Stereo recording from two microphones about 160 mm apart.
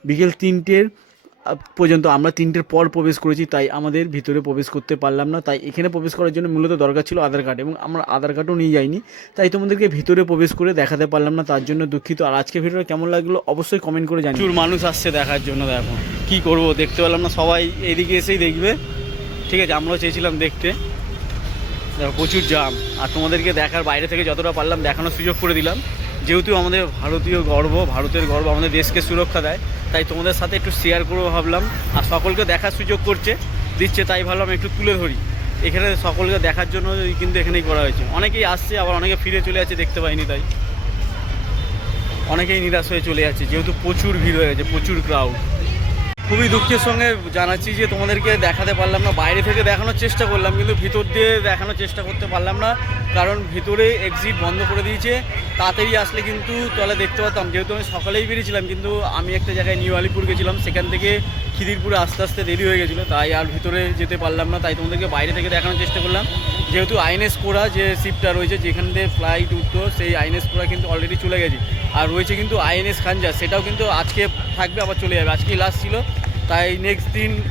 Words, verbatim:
বিকেল তিনটের পর্যন্ত আমরা তিনটের পর প্রবেশ করেছি, তাই আমাদের ভিতরে প্রবেশ করতে পারলাম না। তাই এখানে প্রবেশ করার জন্য মূলত দরকার ছিল আধার কার্ড, এবং আমরা আধার কার্ডও নিয়ে যাইনি, তাই তোমাদেরকে ভিতরে প্রবেশ করে দেখাতে পারলাম না, তার জন্য দুঃখিত। আর আজকে ভিডিওটা কেমন লাগলো অবশ্যই কমেন্ট করে জানিও। প্রচুর মানুষ আসছে দেখার জন্য, দেখো কী করবো, দেখতে পেলাম না, সবাই এদিকে এসেই দেখবে, ঠিক আছে, আমরাও চেয়েছিলাম দেখতে। দেখো প্রচুর জাম, আর তোমাদেরকে দেখার বাইরে থেকে যতটা পারলাম দেখানোর সুযোগ করে দিলাম, যেহেতু আমাদের ভারতীয় গর্ব, ভারতের গর্ব আমাদের দেশকে সুরক্ষা দেয়, তাই তোমাদের সাথে একটু শেয়ার করবো ভাবলাম। আর সকলকে দেখার সুযোগ করছে দিচ্ছে, তাই ভাবলাম একটু তুলে ধরি। এখানে সকলকে দেখার জন্য কিন্তু এখানেই করা হয়েছে। অনেকেই আসছে, আবার অনেকে ফিরে চলে যাচ্ছে, দেখতে পাইনি, তাই অনেকেই নিরাশ হয়ে চলে যাচ্ছে, যেহেতু প্রচুর ভিড় হয়ে গেছে, প্রচুর ক্রাউড। খুবই দুঃখের সঙ্গে জানাচ্ছি যে তোমাদেরকে দেখাতে পারলাম না। বাইরে থেকে দেখানোর চেষ্টা করলাম, কিন্তু ভিতর দিয়ে দেখানোর চেষ্টা করতে পারলাম না, কারণ ভিতরে এক্সিট বন্ধ করে দিয়েছে। তাড়াতাড়ি আসলে কিন্তু তাহলে দেখতে পারতাম, যেহেতু আমি সকালেই বেরিয়েছিলাম, কিন্তু আমি একটা জায়গায় নিউ আলিপুর গেছিলাম, সেখান থেকে খিদিরপুরে আস্তে আস্তে দেরি হয়ে গেছিলো, তাই আর ভিতরে যেতে পারলাম না। তাই তোমাদেরকে বাইরে থেকে দেখানোর চেষ্টা করলাম, যেহেতু আইএনএস কোরা যে শিপটা রয়েছে, যেখান থেকে ফ্লাইট উঠতো, সেই আইএনএস কোরা কিন্তু অলরেডি চলে গেছে। আর রয়েছে কিন্তু আইএনএস খানজা, সেটাও কিন্তু আজকে থাকবে, আবার চলে যাবে, আজকেই লাস্ট ছিল, তাই নেক্সট দিন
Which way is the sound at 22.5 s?
15° left (ahead or behind).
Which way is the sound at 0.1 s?
55° right (ahead or behind).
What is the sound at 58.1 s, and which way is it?
Speech, centre (ahead or behind).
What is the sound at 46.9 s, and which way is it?
Speech, 5° left (ahead or behind).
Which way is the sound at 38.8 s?
15° left (ahead or behind).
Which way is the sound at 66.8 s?
Centre (ahead or behind).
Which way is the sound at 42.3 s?
15° left (ahead or behind).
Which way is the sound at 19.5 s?
15° left (ahead or behind).